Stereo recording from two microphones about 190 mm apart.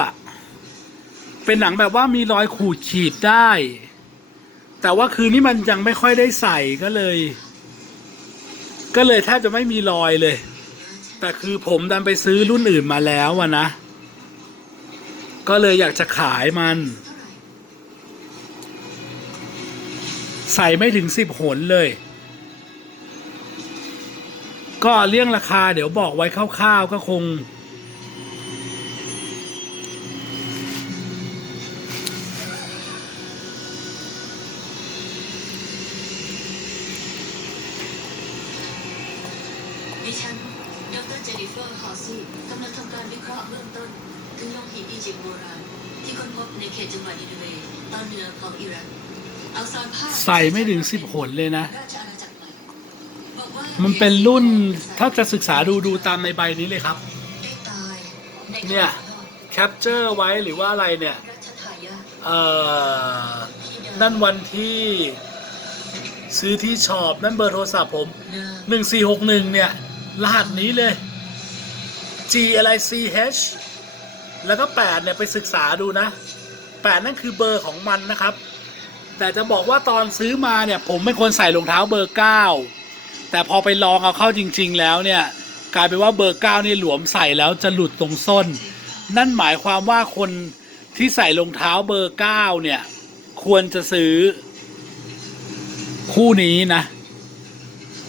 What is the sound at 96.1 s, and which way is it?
A man's voice, centre (ahead or behind).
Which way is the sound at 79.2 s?
10° left (ahead or behind).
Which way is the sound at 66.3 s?
15° left (ahead or behind).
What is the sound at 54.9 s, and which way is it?
Speech, 5° left (ahead or behind).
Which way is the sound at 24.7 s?
10° left (ahead or behind).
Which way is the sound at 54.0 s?
Centre (ahead or behind).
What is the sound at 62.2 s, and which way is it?
Speech, 15° left (ahead or behind).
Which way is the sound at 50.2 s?
5° left (ahead or behind).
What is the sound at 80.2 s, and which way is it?
A man's voice, centre (ahead or behind).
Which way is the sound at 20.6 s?
10° left (ahead or behind).